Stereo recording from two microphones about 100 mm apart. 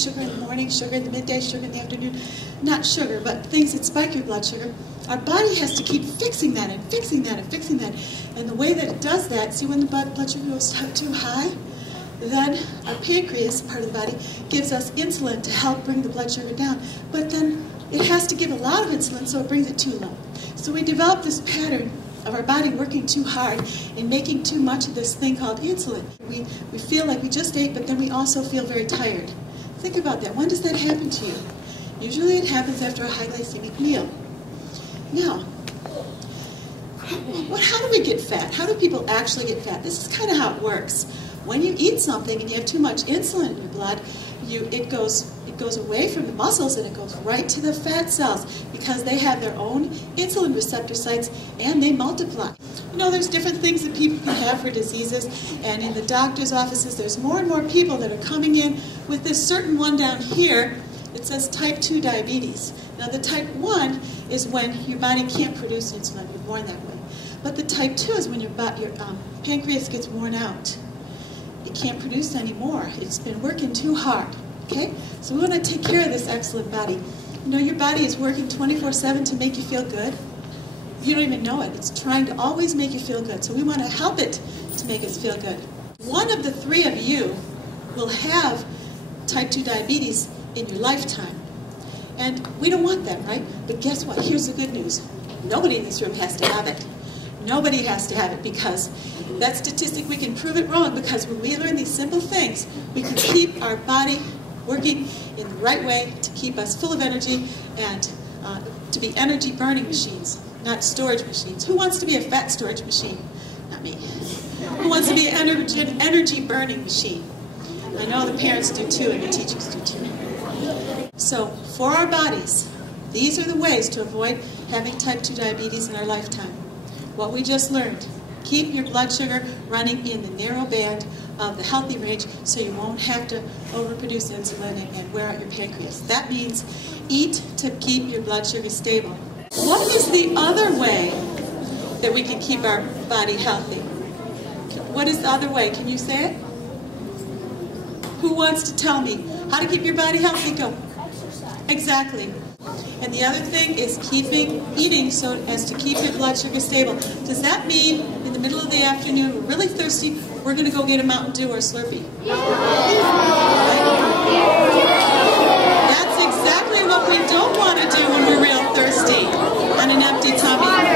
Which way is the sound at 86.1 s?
45° right (ahead or behind).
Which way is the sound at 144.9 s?
45° right (ahead or behind).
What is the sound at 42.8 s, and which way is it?
A woman's voice, 45° right (ahead or behind).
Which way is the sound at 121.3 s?
40° right (ahead or behind).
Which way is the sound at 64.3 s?
40° right (ahead or behind).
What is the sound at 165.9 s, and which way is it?
Chatter, 40° right (ahead or behind).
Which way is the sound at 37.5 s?
45° right (ahead or behind).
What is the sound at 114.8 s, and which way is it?
A woman's voice, 45° right (ahead or behind).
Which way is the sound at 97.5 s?
45° right (ahead or behind).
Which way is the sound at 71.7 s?
45° right (ahead or behind).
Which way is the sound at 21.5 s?
45° right (ahead or behind).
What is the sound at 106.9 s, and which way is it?
A woman's voice, 45° right (ahead or behind).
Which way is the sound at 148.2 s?
45° right (ahead or behind).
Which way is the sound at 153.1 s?
45° right (ahead or behind).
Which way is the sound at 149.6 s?
45° right (ahead or behind).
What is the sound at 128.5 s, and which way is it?
A woman's voice, 40° right (ahead or behind).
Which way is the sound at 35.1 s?
45° right (ahead or behind).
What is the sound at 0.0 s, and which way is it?
A woman's voice, 40° right (ahead or behind).